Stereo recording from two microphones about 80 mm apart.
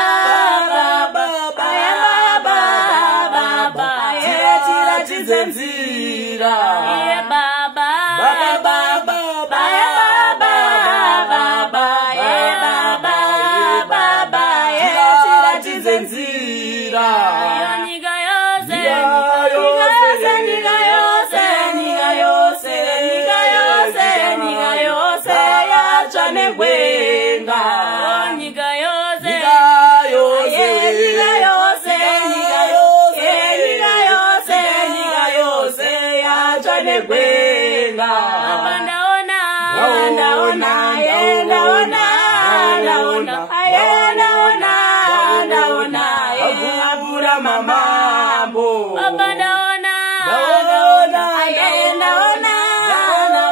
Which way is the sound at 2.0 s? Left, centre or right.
Left.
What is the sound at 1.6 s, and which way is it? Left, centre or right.
Music, left.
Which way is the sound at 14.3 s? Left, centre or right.
Left.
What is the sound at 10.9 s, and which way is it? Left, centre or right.
Music, left.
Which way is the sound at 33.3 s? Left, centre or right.
Left.